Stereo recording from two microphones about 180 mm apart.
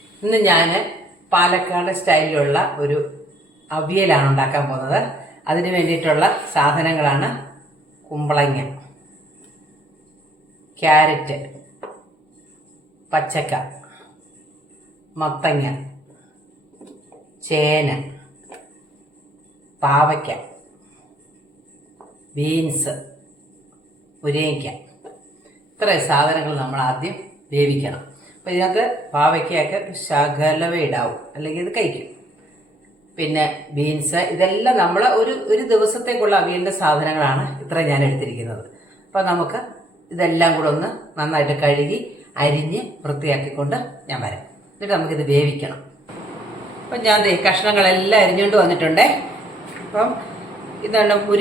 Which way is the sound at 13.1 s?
10° right (ahead or behind).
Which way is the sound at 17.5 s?
15° right (ahead or behind).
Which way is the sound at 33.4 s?
10° right (ahead or behind).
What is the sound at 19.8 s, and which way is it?
Speech, 10° right (ahead or behind).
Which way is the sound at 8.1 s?
10° right (ahead or behind).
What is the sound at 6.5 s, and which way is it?
Speech, 10° right (ahead or behind).